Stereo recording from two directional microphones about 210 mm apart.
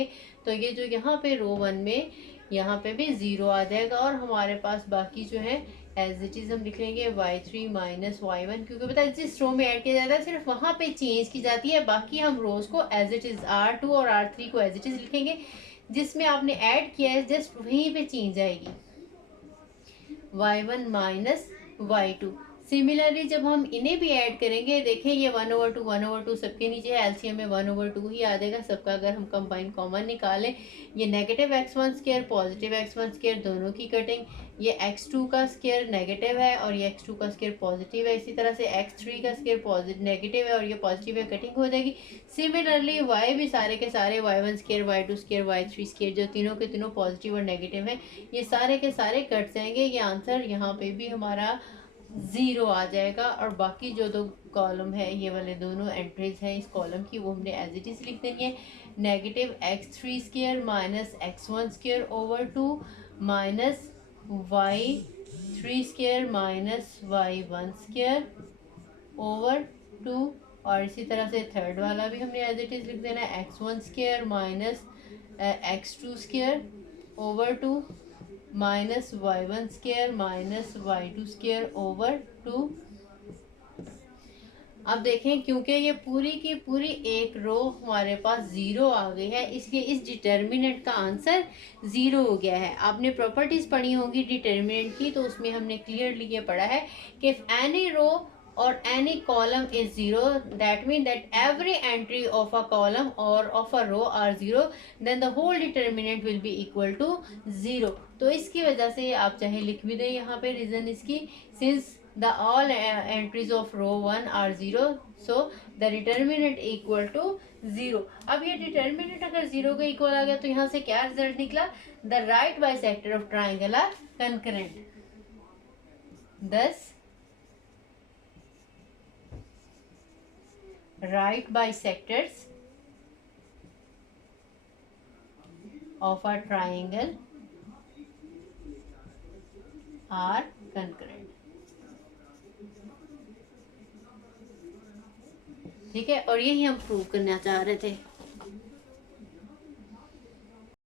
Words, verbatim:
तो ये जो यहाँ पे रो वन में यहाँ पे भी ज़ीरो आ जाएगा और हमारे पास बाकी जो है एज इट इज़ हम लिख लेंगे Y three minus Y one, क्योंकि पता है जिस रो में ऐड किया जाता है सिर्फ वहाँ पे चेंज की जाती है, बाकी हम रोज़ को as it is are to और आर थ्री को एज इट इज़ लिखेंगे, जिसमें आपने ऐड किया है जस्ट वहीं पे चेंज आएगी Y one minus Y to. Similarly जब हम इन्हें भी ऐड करेंगे, देखें ये one over to one over to सबके नीचे है, एलसीएम में वन ओवर टू ही आ जाएगा सबका। अगर हम कंबाइन कॉमन निकालें, ये negative x one square positive x one square दोनों की कटिंग, ये एक्स टू का स्क्वायर नेगेटिव है और ये एक्स टू का स्क्वायर पॉजिटिव है, इसी तरह से एक्स थ्री का स्क्वायर पॉजिटिव नेगेटिव है और ये पॉजिटिव है, कटिंग हो जाएगी। सिमिलरली वाई भी सारे के सारे Y one square Y to square Y three square जो तीनों के तीनों पॉजिटिव और नेगेटिव है, ये सारे के सारे कट जाएंगे। ये आंसर यहाँ पे भी हमारा ज़ीरो आ जाएगा और बाकी जो दो कॉलम है ये वाले दोनों एंट्रीज हैं इस कॉलम की वो हमने एज इट इज़ लिख देनी है। Negative x three square minus x one square over to minus Y three square minus Y one square over to, और इसी तरह से थर्ड वाला भी हमने एज इट इज़ लिख देना है x one square minus x to square over to minus Y one square minus Y to square over to. अब देखें क्योंकि ये पूरी की पूरी एक रो हमारे पास ज़ीरो आ गई है, इसलिए इस डिटर्मिनेंट का आंसर ज़ीरो हो गया है। आपने प्रॉपर्टीज़ पढ़ी होंगी डिटर्मिनेंट की, तो उसमें हमने क्लियरली ये पढ़ा है कि if any row or any column is zero, that means that every entry of a column or of a row are zero, then the whole determinant will be equal to zero। तो इसकी वजह से आप चाहे लिख भी दें यहाँ पे रीज़न इसकी, since the all entries of row one are zero, so the determinant equal to zero। अब ये determinant अगर zero के equal आ गया तो यहाँ से क्या रिजल्ट निकला, the right bisector of triangle are concurrent, thus right bisectors of a triangle are concurrent। ठीक है, और यही हम प्रूव करना चाह रहे थे।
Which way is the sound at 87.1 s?
40° left (ahead or behind).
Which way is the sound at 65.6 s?
45° left (ahead or behind).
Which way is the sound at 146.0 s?
45° left (ahead or behind).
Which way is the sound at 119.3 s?
40° left (ahead or behind).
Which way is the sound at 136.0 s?
45° left (ahead or behind).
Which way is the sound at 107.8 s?
45° left (ahead or behind).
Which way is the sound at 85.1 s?
50° left (ahead or behind).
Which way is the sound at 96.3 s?
45° left (ahead or behind).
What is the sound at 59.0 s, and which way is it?
A woman's voice, 45° left (ahead or behind).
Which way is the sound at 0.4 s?
45° left (ahead or behind).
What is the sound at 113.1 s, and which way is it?
A woman's voice, 45° left (ahead or behind).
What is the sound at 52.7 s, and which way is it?
A woman's voice, 45° left (ahead or behind).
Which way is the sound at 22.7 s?
50° left (ahead or behind).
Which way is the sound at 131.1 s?
45° left (ahead or behind).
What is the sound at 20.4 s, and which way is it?
A woman's voice, 45° left (ahead or behind).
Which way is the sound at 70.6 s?
45° left (ahead or behind).